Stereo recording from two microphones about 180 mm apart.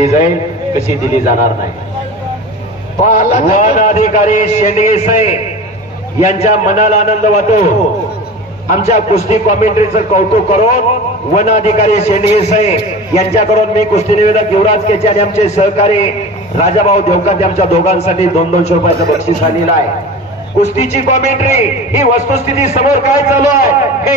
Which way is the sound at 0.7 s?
45° left (ahead or behind).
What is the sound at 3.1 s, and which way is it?
A man's voice, 40° left (ahead or behind).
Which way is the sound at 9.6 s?
45° left (ahead or behind).